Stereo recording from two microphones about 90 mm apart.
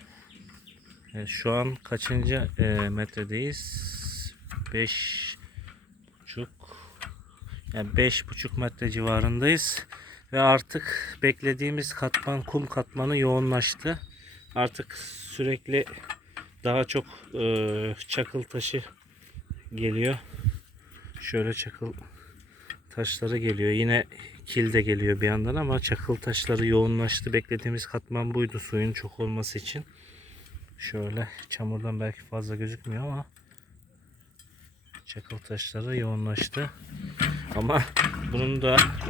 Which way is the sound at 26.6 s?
60° right (ahead or behind).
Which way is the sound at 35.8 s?
25° right (ahead or behind).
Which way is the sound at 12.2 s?
20° right (ahead or behind).